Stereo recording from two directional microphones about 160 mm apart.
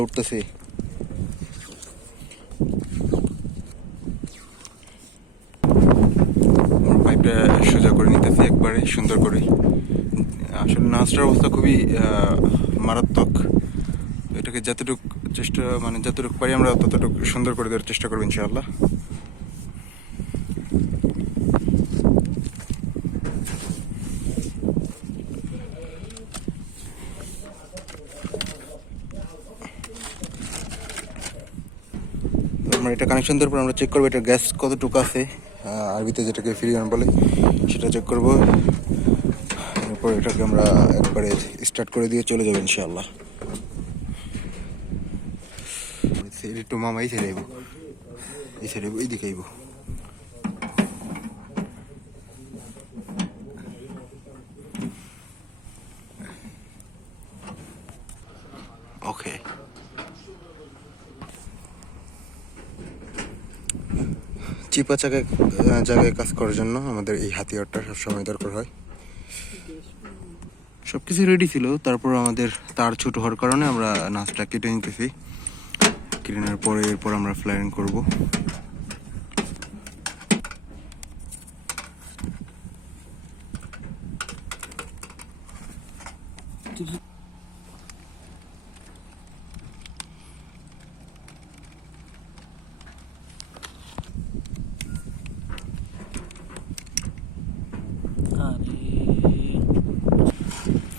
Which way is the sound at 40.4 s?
20° right (ahead or behind).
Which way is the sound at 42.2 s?
45° right (ahead or behind).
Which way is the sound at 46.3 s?
20° right (ahead or behind).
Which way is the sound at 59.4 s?
30° left (ahead or behind).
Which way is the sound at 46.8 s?
25° right (ahead or behind).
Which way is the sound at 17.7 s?
10° right (ahead or behind).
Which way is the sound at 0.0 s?
30° right (ahead or behind).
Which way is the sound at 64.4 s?
Centre (ahead or behind).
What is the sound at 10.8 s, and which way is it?
Speech, 10° right (ahead or behind).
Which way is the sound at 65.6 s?
Centre (ahead or behind).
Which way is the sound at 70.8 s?
10° right (ahead or behind).